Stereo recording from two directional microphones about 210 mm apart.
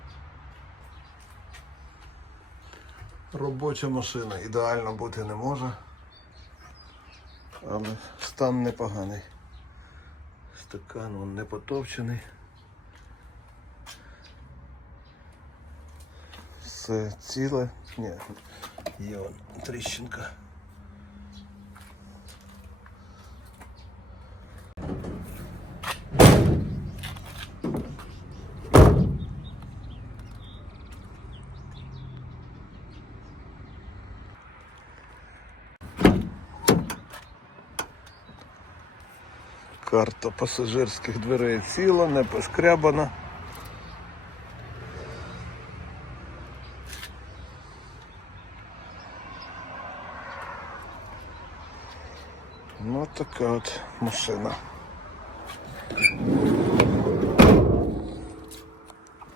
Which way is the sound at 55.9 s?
60° right (ahead or behind).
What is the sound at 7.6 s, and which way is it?
Speech, 30° right (ahead or behind).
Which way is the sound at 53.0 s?
Centre (ahead or behind).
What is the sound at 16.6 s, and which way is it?
Speech, 15° right (ahead or behind).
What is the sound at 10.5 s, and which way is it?
Speech, 5° right (ahead or behind).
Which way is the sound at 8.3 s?
15° right (ahead or behind).